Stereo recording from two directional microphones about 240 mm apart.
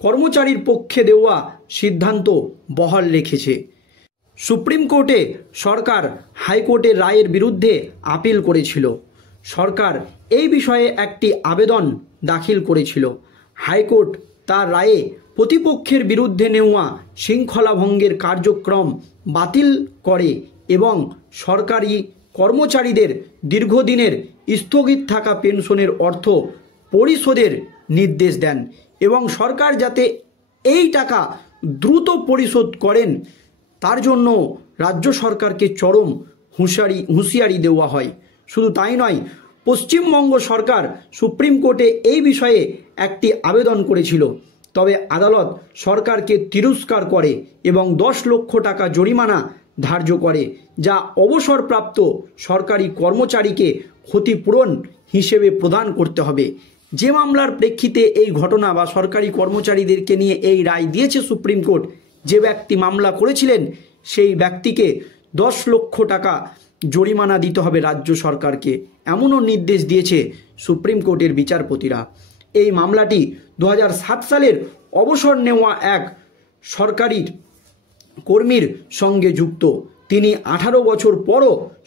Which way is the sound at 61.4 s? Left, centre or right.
Left.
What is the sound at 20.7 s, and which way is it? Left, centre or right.
Speech, left.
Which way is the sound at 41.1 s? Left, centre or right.
Left.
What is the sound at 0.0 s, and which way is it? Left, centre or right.
Speech, left.